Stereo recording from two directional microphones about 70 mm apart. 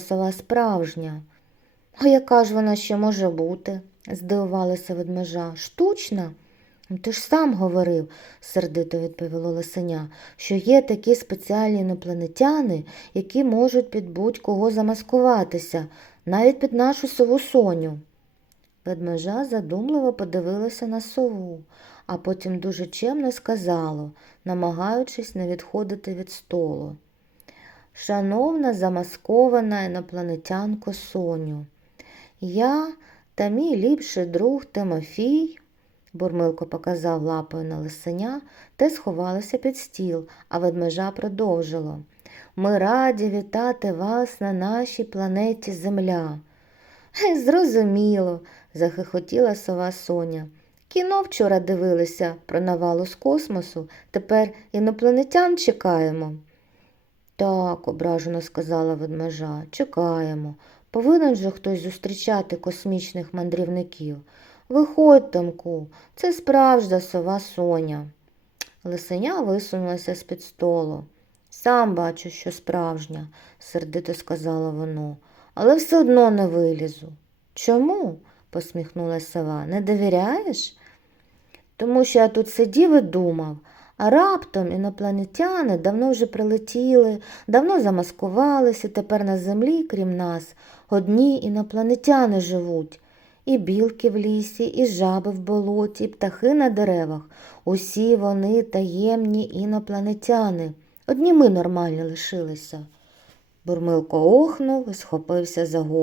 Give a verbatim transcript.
весела справжня. А яка ж вона ще може бути? Здивувалася ведмежа. Штучна? Ти ж сам говорив, сердито відповіло лисеня, що є такі спеціальні інопланетяни, які можуть під будь-кого замаскуватися, навіть під нашу сову Соню. Ведмежа задумливо подивилася на сову, а потім дуже чемно сказала, намагаючись не відходити від столу. Шановна замаскована інопланетянко Соню, я та мій ліпший друг Тимофій, Бурмилко показав лапою на лисеня, те сховалося під стіл, а ведмежа продовжила. Ми раді вітати вас на нашій планеті Земля. Зрозуміло, захихотіла сова Соня. Кіно вчора дивилися про навалу з космосу, тепер інопланетян чекаємо. Так, ображено сказала ведмежа, чекаємо. Повинен же хтось зустрічати космічних мандрівників. Виходь, Тимку, це справжня сова Соня. Лисеня висунулася з-під столу. Сам бачу, що справжня, сердито сказала воно, але все одно не вилізу. Чому? Посміхнулася сова. Не довіряєш? Тому що я тут сидів і думав, а раптом інопланетяни давно вже прилетіли, давно замаскувалися, тепер на землі, крім нас, одні інопланетяни живуть. І білки в лісі, і жаби в болоті, і птахи на деревах. Усі вони таємні інопланетяни. Одні ми нормальні лишилися. Бурмилко охнув і схопився за голову.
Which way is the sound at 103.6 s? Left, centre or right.
Right.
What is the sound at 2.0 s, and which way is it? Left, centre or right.
A woman's voice, right.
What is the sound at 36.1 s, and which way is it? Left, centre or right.
Speech, right.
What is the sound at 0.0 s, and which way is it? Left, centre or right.
A woman's voice, right.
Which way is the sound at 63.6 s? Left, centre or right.
Right.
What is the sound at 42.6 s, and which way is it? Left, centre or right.
A woman's voice, right.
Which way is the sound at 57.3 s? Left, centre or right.
Right.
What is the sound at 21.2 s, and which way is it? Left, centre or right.
A woman's voice, right.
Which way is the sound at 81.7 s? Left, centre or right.
Right.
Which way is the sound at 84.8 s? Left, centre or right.
Right.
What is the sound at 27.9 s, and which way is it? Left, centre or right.
A woman's voice, right.